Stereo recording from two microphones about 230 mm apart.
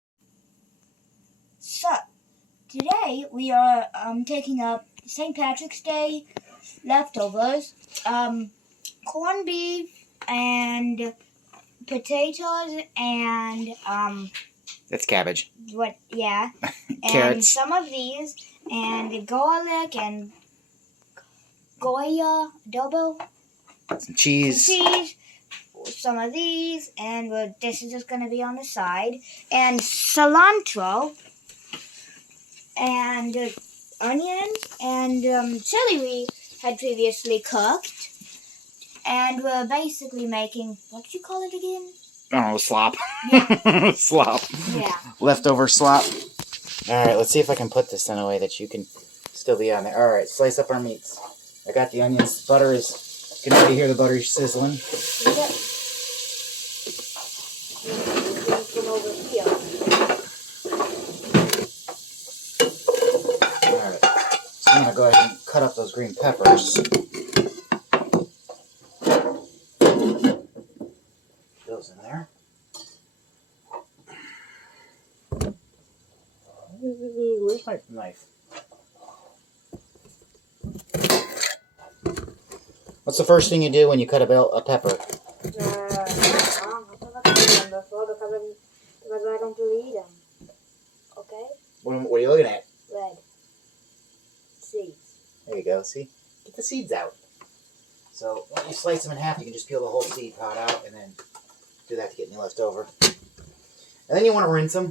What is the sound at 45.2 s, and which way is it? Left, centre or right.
Speech, centre.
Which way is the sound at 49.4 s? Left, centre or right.
Centre.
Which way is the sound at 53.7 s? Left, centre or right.
Left.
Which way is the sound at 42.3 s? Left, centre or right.
Centre.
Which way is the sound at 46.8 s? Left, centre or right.
Centre.